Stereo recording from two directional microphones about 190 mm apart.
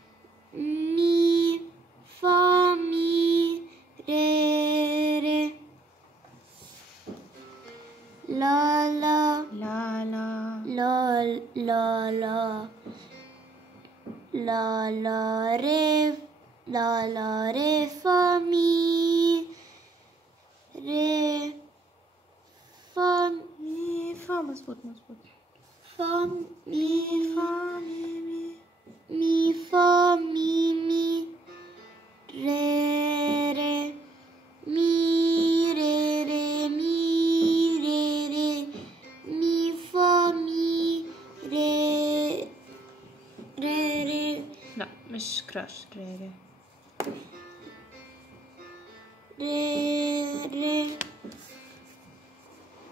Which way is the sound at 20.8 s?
20° right (ahead or behind).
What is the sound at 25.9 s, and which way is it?
Speech, 30° right (ahead or behind).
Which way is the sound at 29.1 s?
25° right (ahead or behind).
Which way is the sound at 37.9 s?
25° right (ahead or behind).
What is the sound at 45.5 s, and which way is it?
Speech, 5° left (ahead or behind).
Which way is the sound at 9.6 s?
5° left (ahead or behind).